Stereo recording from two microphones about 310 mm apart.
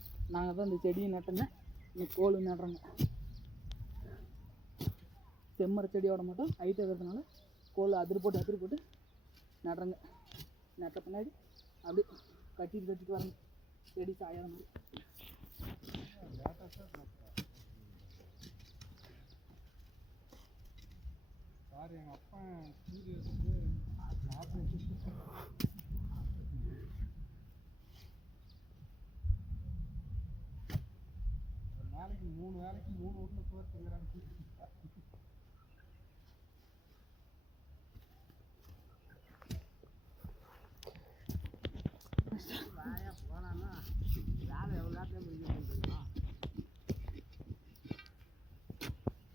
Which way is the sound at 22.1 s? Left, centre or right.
Centre.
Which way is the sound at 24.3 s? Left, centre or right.
Centre.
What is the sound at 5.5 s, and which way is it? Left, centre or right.
Speech, centre.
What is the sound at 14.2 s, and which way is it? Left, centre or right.
Speech, centre.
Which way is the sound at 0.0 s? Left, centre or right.
Centre.